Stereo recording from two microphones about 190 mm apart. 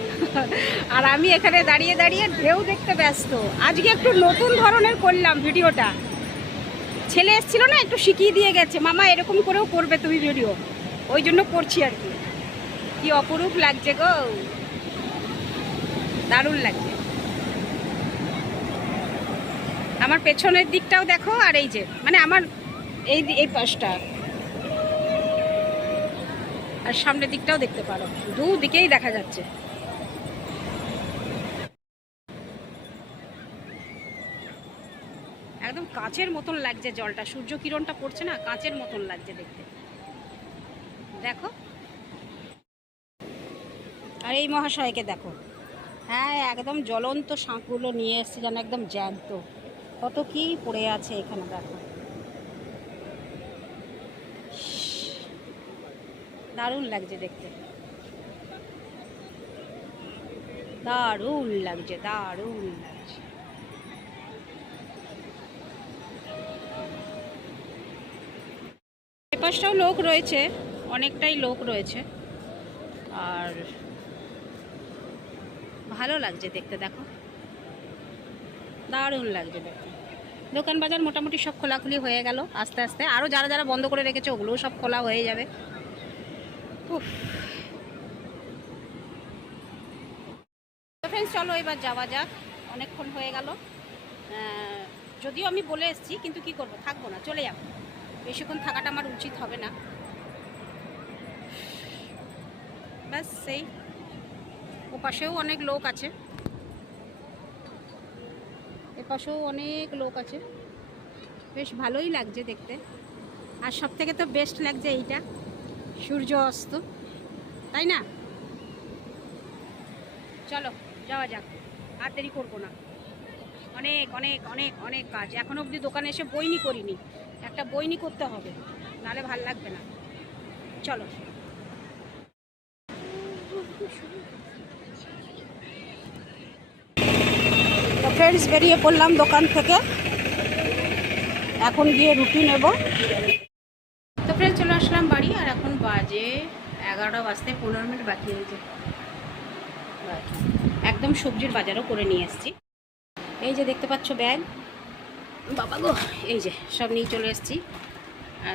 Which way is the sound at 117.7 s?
60° right (ahead or behind).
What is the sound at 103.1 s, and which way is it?
Speech, 5° right (ahead or behind).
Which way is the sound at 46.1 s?
15° right (ahead or behind).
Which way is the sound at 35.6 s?
10° right (ahead or behind).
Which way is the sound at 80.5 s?
35° right (ahead or behind).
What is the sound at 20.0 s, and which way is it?
Speech, centre (ahead or behind).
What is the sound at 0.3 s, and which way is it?
Speech, 5° left (ahead or behind).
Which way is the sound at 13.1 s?
5° left (ahead or behind).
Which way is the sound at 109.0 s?
25° right (ahead or behind).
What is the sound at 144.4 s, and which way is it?
Vehicle, centre (ahead or behind).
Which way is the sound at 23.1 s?
Centre (ahead or behind).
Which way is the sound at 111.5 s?
45° right (ahead or behind).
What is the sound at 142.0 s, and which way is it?
Speech, 15° right (ahead or behind).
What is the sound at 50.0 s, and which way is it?
Speech, 10° right (ahead or behind).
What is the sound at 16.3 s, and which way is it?
Speech, centre (ahead or behind).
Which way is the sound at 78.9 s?
30° right (ahead or behind).